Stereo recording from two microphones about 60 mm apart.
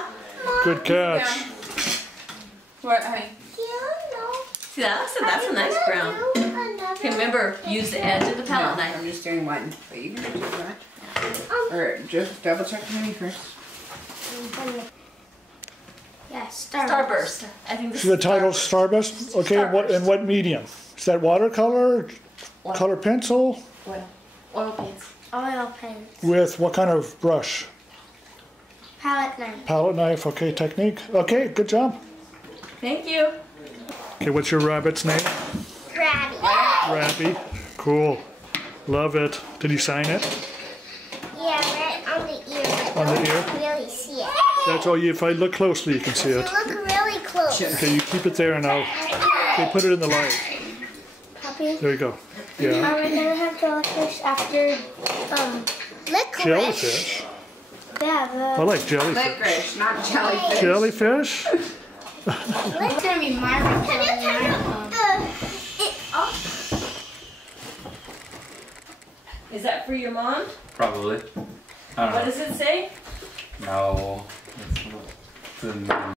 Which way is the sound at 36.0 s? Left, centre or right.
Centre.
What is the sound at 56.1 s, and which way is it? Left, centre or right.
A child's voice, centre.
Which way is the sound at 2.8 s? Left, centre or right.
Right.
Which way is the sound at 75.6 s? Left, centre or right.
Centre.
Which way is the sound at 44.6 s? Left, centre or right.
Centre.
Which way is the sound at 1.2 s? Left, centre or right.
Centre.